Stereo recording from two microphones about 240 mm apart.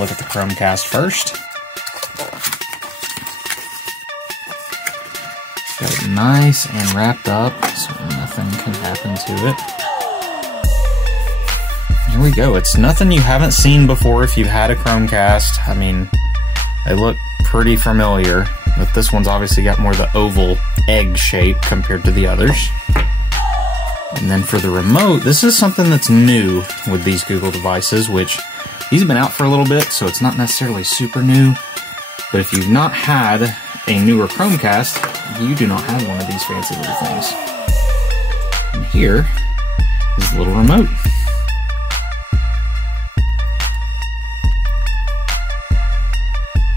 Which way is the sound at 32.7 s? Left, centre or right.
Centre.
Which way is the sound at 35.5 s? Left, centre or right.
Centre.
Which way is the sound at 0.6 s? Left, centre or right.
Left.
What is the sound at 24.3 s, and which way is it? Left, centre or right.
Speech, centre.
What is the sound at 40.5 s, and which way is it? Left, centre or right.
Speech, left.